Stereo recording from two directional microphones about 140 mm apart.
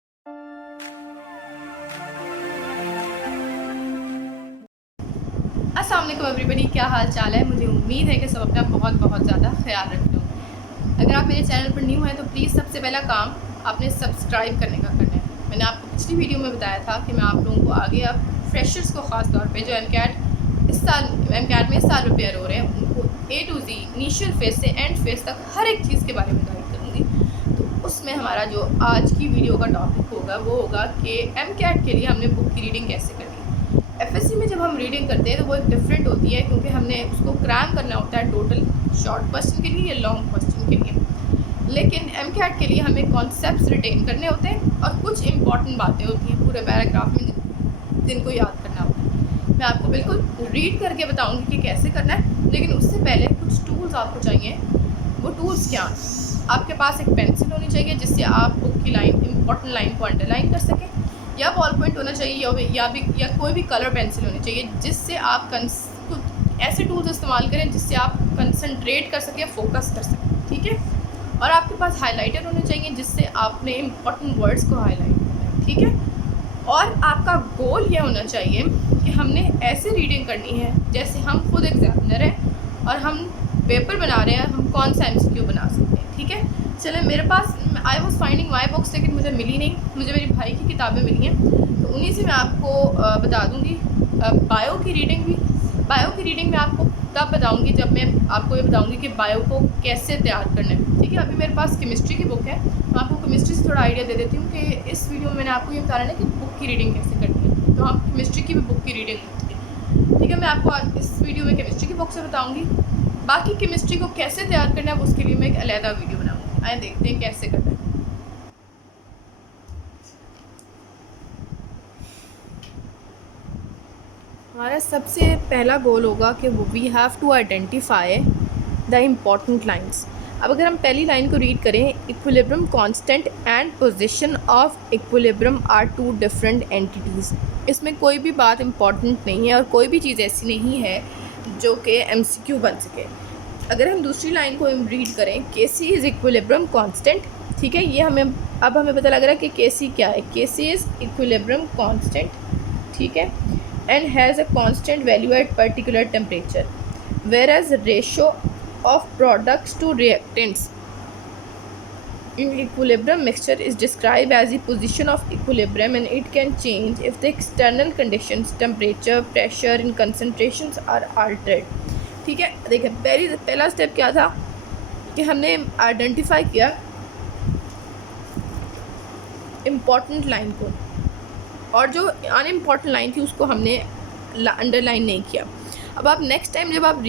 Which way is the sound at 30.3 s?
5° left (ahead or behind).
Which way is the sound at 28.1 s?
5° left (ahead or behind).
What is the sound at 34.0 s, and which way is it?
A woman's voice, 5° left (ahead or behind).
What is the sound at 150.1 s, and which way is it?
A woman's voice, 90° right.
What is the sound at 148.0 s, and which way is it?
A woman's voice, 90° right.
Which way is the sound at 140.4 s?
90° right.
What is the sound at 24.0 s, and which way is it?
A woman's voice, centre (ahead or behind).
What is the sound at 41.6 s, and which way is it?
A woman's voice, 5° left (ahead or behind).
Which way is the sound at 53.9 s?
5° left (ahead or behind).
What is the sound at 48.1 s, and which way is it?
Speech, 5° left (ahead or behind).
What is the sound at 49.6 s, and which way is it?
Speech, 5° left (ahead or behind).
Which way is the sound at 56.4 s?
5° left (ahead or behind).